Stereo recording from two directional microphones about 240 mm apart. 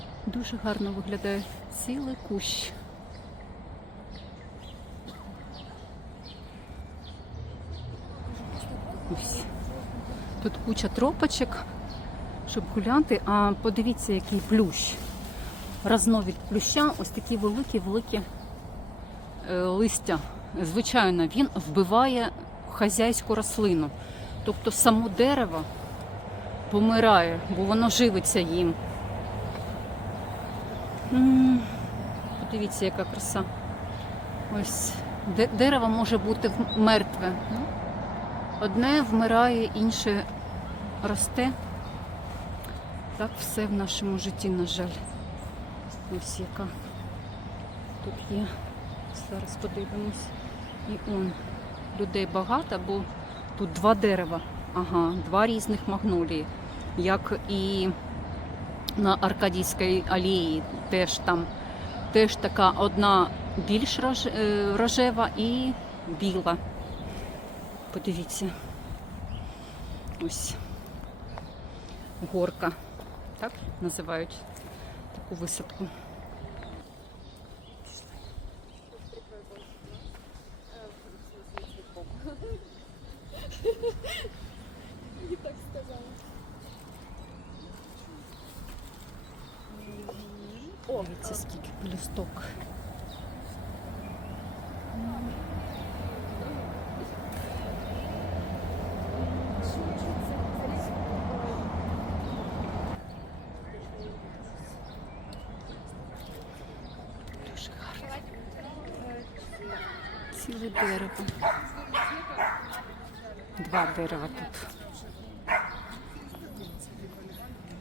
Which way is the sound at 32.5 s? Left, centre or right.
Centre.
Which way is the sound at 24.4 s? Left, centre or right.
Centre.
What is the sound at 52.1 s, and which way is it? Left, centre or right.
Speech, centre.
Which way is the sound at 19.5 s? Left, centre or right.
Centre.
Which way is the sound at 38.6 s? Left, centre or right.
Centre.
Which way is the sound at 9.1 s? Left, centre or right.
Centre.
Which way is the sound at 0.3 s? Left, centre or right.
Centre.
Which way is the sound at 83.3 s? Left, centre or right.
Left.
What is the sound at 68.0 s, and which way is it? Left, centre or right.
Speech, centre.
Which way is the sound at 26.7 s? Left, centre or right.
Centre.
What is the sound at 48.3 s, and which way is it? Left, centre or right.
Speech, centre.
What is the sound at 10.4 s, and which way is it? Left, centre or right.
Speech, centre.